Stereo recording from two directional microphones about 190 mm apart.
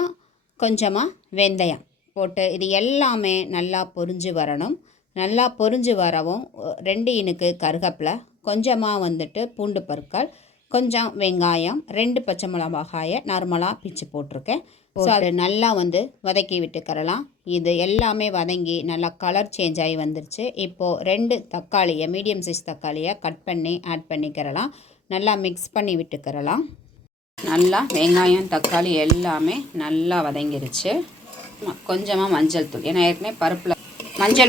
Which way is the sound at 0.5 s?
35° left (ahead or behind).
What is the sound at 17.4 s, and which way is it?
A woman's voice, 35° left (ahead or behind).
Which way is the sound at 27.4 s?
5° left (ahead or behind).